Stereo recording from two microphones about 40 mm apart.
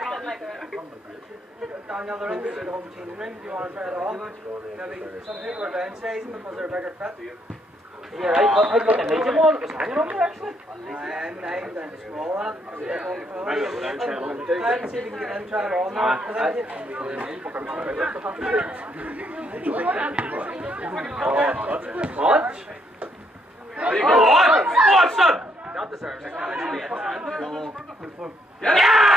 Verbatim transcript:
Daniel, they're in the home team room. Do you want to try it on? Maybe some people are downsizing because they're bigger fit. Yeah, I got, I got the medium one. It was hanging on there actually. I'm, I'm down the small one. I can see if we can get in and try it on now. What? There you go on! Watson! That deserves a catch. Yeah!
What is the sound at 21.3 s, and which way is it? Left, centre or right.
Speech, right.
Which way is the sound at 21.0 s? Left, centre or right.
Right.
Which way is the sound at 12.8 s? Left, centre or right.
Centre.